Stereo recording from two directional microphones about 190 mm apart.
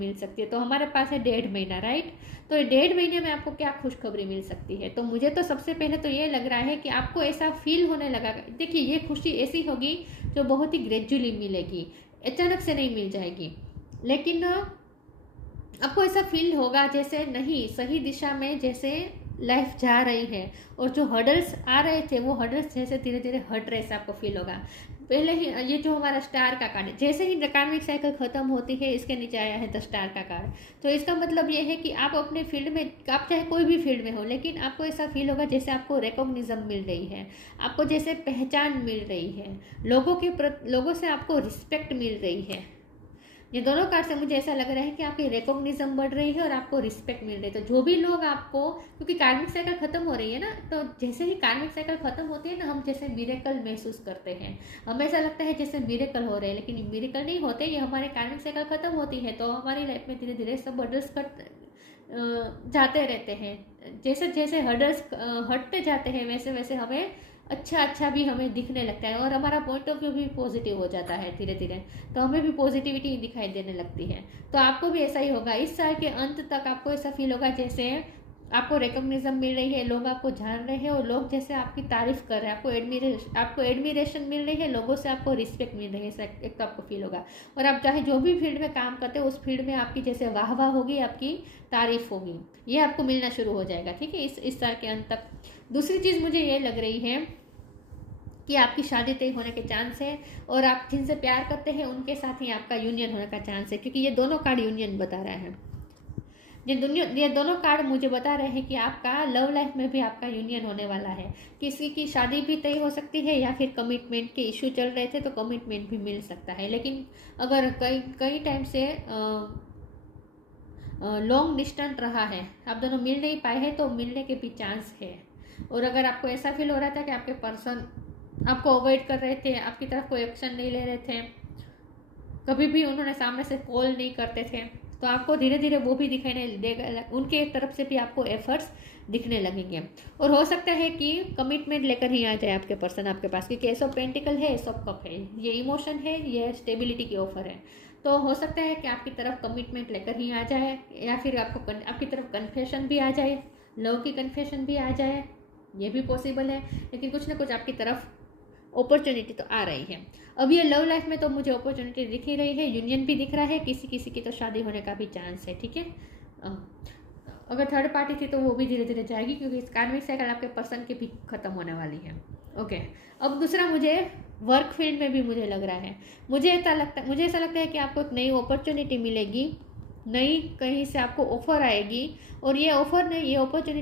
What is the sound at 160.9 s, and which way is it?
A woman's voice, 50° left (ahead or behind).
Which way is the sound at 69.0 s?
50° left (ahead or behind).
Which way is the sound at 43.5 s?
45° left (ahead or behind).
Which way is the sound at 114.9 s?
45° left (ahead or behind).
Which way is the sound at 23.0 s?
50° left (ahead or behind).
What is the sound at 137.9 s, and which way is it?
A woman's voice, 45° left (ahead or behind).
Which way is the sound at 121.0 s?
50° left (ahead or behind).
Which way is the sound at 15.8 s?
50° left (ahead or behind).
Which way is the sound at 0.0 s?
50° left (ahead or behind).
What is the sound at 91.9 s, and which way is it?
A woman's voice, 45° left (ahead or behind).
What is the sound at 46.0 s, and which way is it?
A woman's voice, 50° left (ahead or behind).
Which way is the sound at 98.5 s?
45° left (ahead or behind).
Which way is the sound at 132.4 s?
50° left (ahead or behind).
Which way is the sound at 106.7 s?
45° left (ahead or behind).